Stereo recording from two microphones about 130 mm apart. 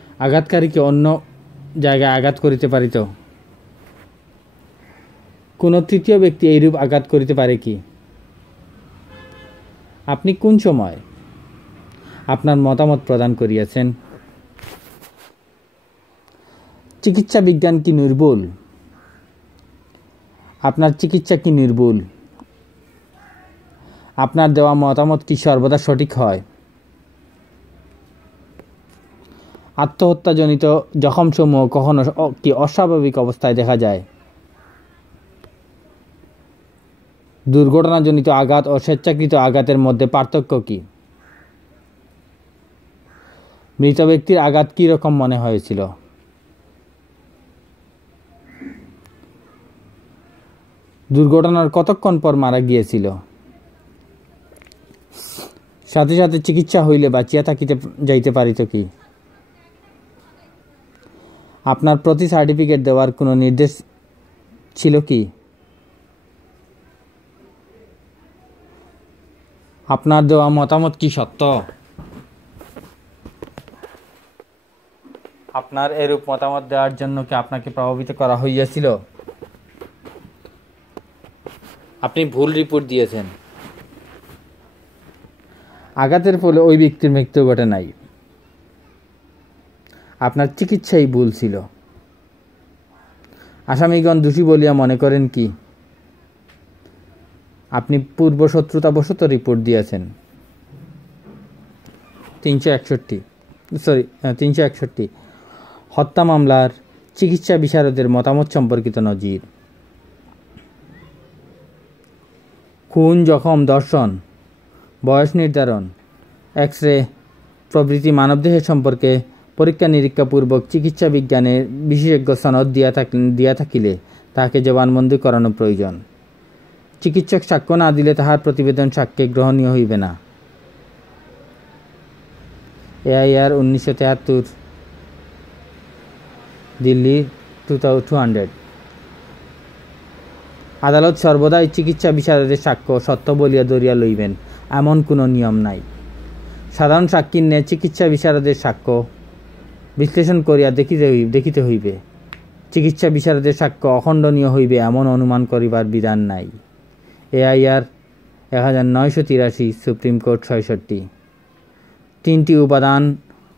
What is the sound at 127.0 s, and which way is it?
Speech, 25° left (ahead or behind).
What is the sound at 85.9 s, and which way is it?
Speech, 30° left (ahead or behind).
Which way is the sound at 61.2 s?
30° left (ahead or behind).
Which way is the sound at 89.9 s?
25° left (ahead or behind).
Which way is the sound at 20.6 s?
30° left (ahead or behind).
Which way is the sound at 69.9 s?
30° left (ahead or behind).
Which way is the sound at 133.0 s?
25° left (ahead or behind).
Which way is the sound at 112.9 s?
20° left (ahead or behind).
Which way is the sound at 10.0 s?
30° left (ahead or behind).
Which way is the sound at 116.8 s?
25° left (ahead or behind).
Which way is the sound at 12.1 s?
30° left (ahead or behind).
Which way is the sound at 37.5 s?
30° left (ahead or behind).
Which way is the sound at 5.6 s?
30° left (ahead or behind).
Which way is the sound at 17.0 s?
30° left (ahead or behind).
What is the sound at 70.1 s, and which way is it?
Speech, 30° left (ahead or behind).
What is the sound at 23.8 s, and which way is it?
Speech, 30° left (ahead or behind).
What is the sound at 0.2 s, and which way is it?
Speech, 30° left (ahead or behind).